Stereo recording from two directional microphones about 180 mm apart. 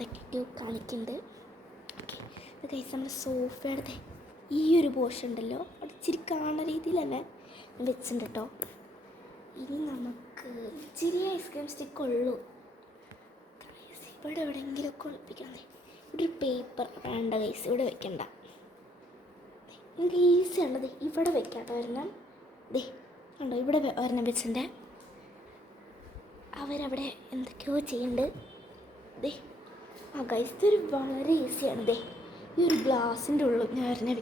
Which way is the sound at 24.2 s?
5° left (ahead or behind).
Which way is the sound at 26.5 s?
5° left (ahead or behind).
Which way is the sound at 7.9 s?
15° left (ahead or behind).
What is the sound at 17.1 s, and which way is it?
A woman's voice, 30° left (ahead or behind).